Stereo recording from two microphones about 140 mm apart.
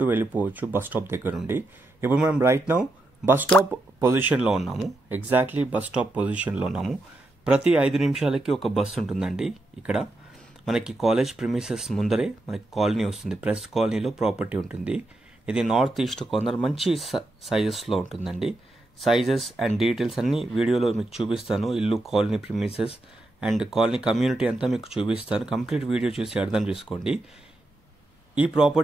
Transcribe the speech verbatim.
Direct వెళ్ళిపోవచ్చు bus stop దగ్గర నుండి. ఇప్పుడు మనం రైట్ నౌ బస్ స్టాప్ పొజిషన్లో ఉన్నాము. ఎగ్జాక్ట్లీ బస్ స్టాప్ పొజిషన్లో ఉన్నాము. ప్రతి ఐదు నిమిషాలకి ఒక బస్సు ఉంటుందండి. ఇక్కడ మనకి కాలేజ్ ప్రిమిసెస్ ముందరే మనకి కాలనీ వస్తుంది. ప్రెస్ కాలనీలో ప్రాపర్టీ ఉంటుంది. ఇది నార్త్ ఈస్ట్ కార్నర్, మంచి సైజెస్లో ఉంటుందండి. సైజెస్ అండ్ డీటెయిల్స్ అన్ని వీడియోలో మీకు చూపిస్తాను. ఇల్లు, colony premises and colony community అంతా మీకు చూపిస్తాను. కంప్లీట్ వీడియో చూసి అర్థం చేసుకోండి. ఈ ప్రాపర్టీ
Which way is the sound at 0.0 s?
15° right (ahead or behind).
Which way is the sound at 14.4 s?
10° right (ahead or behind).